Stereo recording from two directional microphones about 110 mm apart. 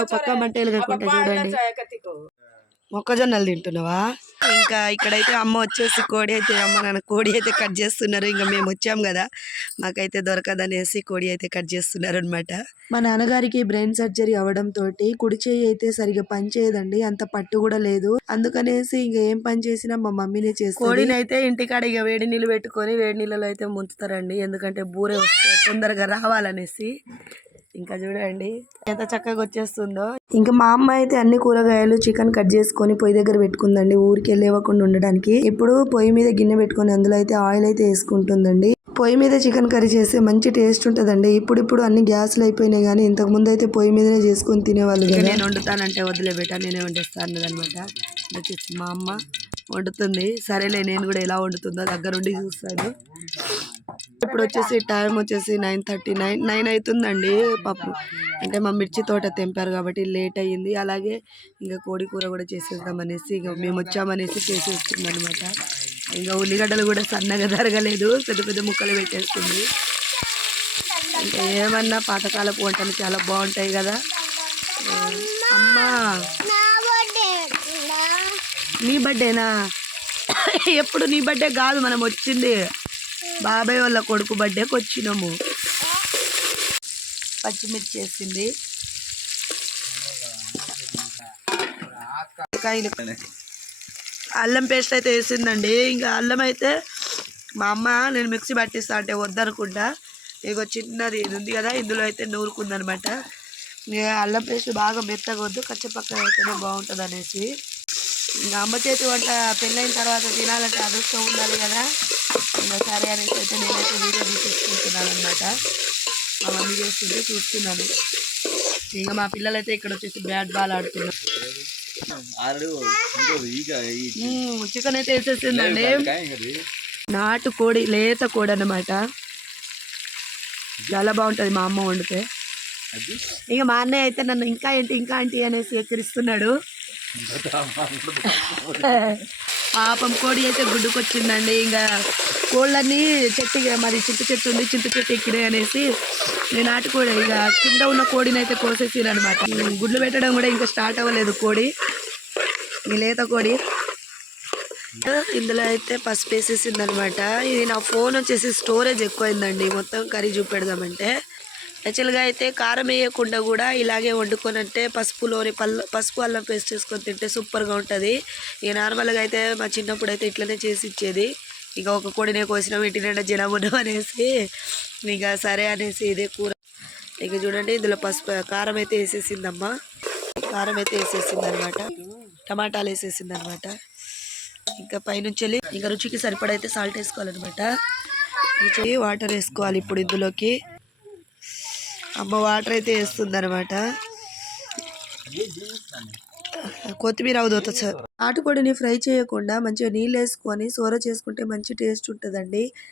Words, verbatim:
పక్క మంటలు కట్టుకుంటాయి చూడండి. మొక్కజొన్నలు తింటున్నావా? ఇంకా ఇక్కడైతే అమ్మ వచ్చేసి కోడి అయితే అమ్మ నాన్న కోడి అయితే కట్ చేస్తున్నారు. ఇంకా మేము వచ్చాం కదా మాకైతే దొరకదనేసి కోడి అయితే కట్ చేస్తున్నారు అనమాట. మా నాన్నగారికి బ్రెయిన్ సర్జరీ అవడం తోటి కుడి చేయి అయితే సరిగా పని చేయదండి, అంత పట్టు కూడా లేదు. అందుకనేసి ఇంకా ఏం పని చేసినా మా మమ్మీనే చేస్తుంది. కోడిని అయితే ఇంటికాడ ఇక వేడి నీళ్ళు పెట్టుకొని వేడి నీళ్ళలో అయితే ముంచుతారండి, ఎందుకంటే బూరె వస్తే తొందరగా రావాలనేసి. ఇంకా చూడండి ఎంత చక్కగా వచ్చేస్తుందో. ఇంకా మా అమ్మ అయితే అన్ని కూరగాయలు చికెన్ కట్ చేసుకొని పొయ్యి దగ్గర పెట్టుకుందండి, ఊరికి వెళ్ళేవ్వకుండా ఉండడానికి. ఇప్పుడు పొయ్యి మీద గిన్నె పెట్టుకొని అందులో అయితే ఆయిల్ అయితే వేసుకుంటుందండి. పొయ్యి మీద చికెన్ కర్రీ చేస్తే మంచి టేస్ట్ ఉంటుందండి. ఇప్పుడు ఇప్పుడు అన్ని గ్యాస్లు అయిపోయినాయి, కానీ ఇంతకు ముందు అయితే పొయ్యి మీదనే చేసుకొని తినేవాళ్ళు. నేను వండుతానంటే వదిలే బేటా నేనే వండిస్తాను అనమాట. వచ్చేసి మా అమ్మ వండుతుంది, సరేలే నేను కూడా ఎలా వండుతుందో దగ్గరుండి చూస్తాను. ఇప్పుడు వచ్చేసి టైం వచ్చేసి నైన్ థర్టీ నైన్ నైన్ అవుతుందండి. పప్పు అంటే మా మిర్చి తోట తెంపారు కాబట్టి లేట్ అయ్యింది. అలాగే ఇంకా కోడి కూర కూడా చేసేద్దామనేసి ఇంకా మేము వచ్చామనేసి చేసేస్తుంది అనమాట. ఇంకా ఉల్లిగడ్డలు కూడా సన్నగా తరగలేదు, పెద్ద పెద్ద ముక్కలు పెట్టేస్తుంది. అంటే ఏమన్నా పాతకాలపు వంటలు చాలా బాగుంటాయి కదా. అమ్మా నీ బర్త్డేనా? ఎప్పుడు నీ బర్త్డే కాదు, మనం వచ్చింది బాబాయ్ వాళ్ళ కొడుకు బర్త్డేకి వచ్చినాము. పచ్చిమిర్చి వేసింది, అల్లం పేస్ట్ అయితే వేసిందండి. ఇంకా అల్లం అయితే మా అమ్మ నేను మిక్సీ పట్టిస్తా అంటే వద్దనుకుంటా, ఇక చిన్నది ఇది ఉంది కదా ఇందులో అయితే నూరుకుందనమాట. ఇక అల్లం పేస్ట్ బాగా మెత్తగా వద్దు, కచ్చపక్క అయితేనే బాగుంటుంది అనేసి. ఇంకా అమ్మ చేతి వంట పెళ్ళైన తర్వాత తినాలంటే అదృష్టం ఉండాలి కదా. ఇంకా సరే అనేసి అయితే నేనైతే వీడియో తీసేసుకుంటున్నాను అనమాట. మా మమ్మీ చేస్తుంటే చూస్తున్నాను. ఇంకా మా పిల్లలు అయితే ఇక్కడ వచ్చేసి బ్యాట్ బాల్ ఆడుతున్నారు. చికెన్ అయితే వేసేసిందండి, నాటు కోడి లేత కోడి అన్నమాట. చాలా బాగుంటుంది మా అమ్మ వండితే. ఇక మా అన్నయ్య అయితే నన్ను ఇంకా ఏంటి ఇంకా ఏంటి అనేసి ఎక్కిరిస్తున్నాడు. పాపం కోడి అయితే గుడ్డుకొచ్చిందండి. ఇంకా కోళ్ళన్నీ చెట్టు మరి చింత చెట్టు ఉంది, చింత చెట్టు ఎక్కినాయి అనేసి నేను నాటుకోడి ఇక కింద ఉన్న కోడిని అయితే కోసేసాను అనమాట. గుడ్లు పెట్టడం కూడా ఇంకా స్టార్ట్ అవ్వలేదు కోడి, ఈ లేత కోడి. ఇందులో అయితే పసుపు వేసేసింది అనమాట. ఇది నా ఫోన్ వచ్చేసి స్టోరేజ్ ఎక్కువైందండి, మొత్తం కర్రీ చూపెడదామంటే. యాక్చువల్గా అయితే కారం వేయకుండా కూడా ఇలాగే వండుకొని అంటే పసుపులోని పల్ల పసుపు అల్లం పేస్ట్ చేసుకొని తింటే సూపర్గా ఉంటుంది. ఇక నార్మల్గా అయితే మా చిన్నప్పుడు అయితే ఇట్లనే చేసి ఇచ్చేది. ఇక ఒక కోడినే కోసినాం, ఇంటి నిండా జనం ఉన్నాం అనేసి ఇక సరే అనేసి ఇదే కూర. ఇక చూడండి ఇందులో పసుపు కారం అయితే వేసేసిందమ్మా, కారం అయితే వేసేసింది అనమాట, టమాటాలు వేసేసింది అనమాట. ఇంకా పైనుంచి వెళ్ళి ఇంకా రుచికి సరిపడైతే సాల్ట్ వేసుకోవాలన్నమాట. వాటర్ వేసుకోవాలి ఇప్పుడు ఇందులోకి. అమ్మ వాటర్ అయితే వేస్తుంది అనమాట. కొత్తిమీర అవుతుంది సార్. నాటుకోడిని ఫ్రై చేయకుండా మంచిగా నీళ్ళు వేసుకొని సోర చేసుకుంటే మంచి టేస్ట్ ఉంటుందండి.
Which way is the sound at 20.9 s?
10° right (ahead or behind).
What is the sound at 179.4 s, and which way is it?
Speech, centre (ahead or behind).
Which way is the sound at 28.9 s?
5° right (ahead or behind).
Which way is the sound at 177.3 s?
5° right (ahead or behind).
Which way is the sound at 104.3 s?
25° right (ahead or behind).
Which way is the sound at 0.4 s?
25° right (ahead or behind).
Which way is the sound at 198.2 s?
35° left (ahead or behind).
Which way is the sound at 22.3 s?
25° right (ahead or behind).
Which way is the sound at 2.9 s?
5° right (ahead or behind).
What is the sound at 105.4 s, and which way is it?
Speech, 15° left (ahead or behind).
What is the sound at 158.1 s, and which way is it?
Speech, 5° right (ahead or behind).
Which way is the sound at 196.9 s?
Centre (ahead or behind).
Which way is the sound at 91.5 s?
10° right (ahead or behind).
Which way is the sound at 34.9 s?
25° left (ahead or behind).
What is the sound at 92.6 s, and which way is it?
Speech, 5° left (ahead or behind).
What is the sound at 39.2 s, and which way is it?
Speech, 30° left (ahead or behind).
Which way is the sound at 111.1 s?
10° left (ahead or behind).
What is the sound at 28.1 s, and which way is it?
Speech, 25° right (ahead or behind).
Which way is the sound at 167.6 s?
10° left (ahead or behind).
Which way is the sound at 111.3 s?
Centre (ahead or behind).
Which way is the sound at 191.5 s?
Centre (ahead or behind).